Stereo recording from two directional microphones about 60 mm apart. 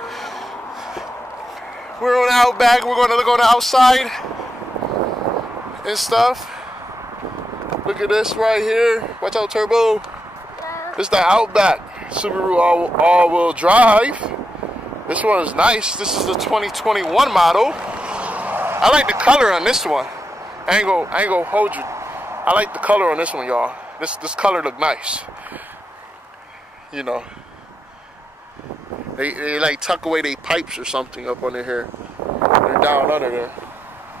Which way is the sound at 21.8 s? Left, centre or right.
Right.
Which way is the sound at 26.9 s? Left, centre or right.
Centre.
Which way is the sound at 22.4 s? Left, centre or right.
Right.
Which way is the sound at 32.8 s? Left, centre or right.
Right.